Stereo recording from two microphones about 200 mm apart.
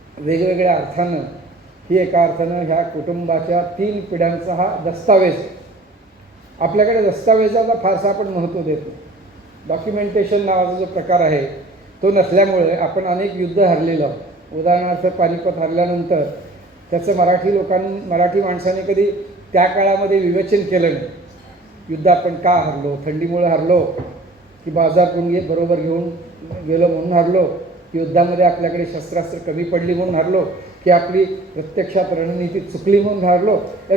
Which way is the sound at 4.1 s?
35° right (ahead or behind).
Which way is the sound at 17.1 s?
35° right (ahead or behind).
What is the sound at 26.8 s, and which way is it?
Speech, 35° right (ahead or behind).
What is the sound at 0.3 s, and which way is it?
Speech, 40° right (ahead or behind).